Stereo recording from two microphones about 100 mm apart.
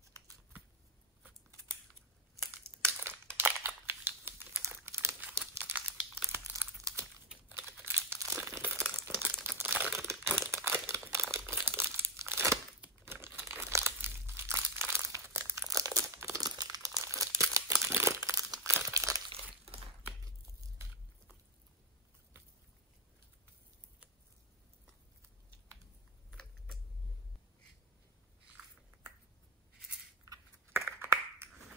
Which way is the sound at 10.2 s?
25° right (ahead or behind).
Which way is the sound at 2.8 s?
20° right (ahead or behind).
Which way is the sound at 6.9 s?
30° right (ahead or behind).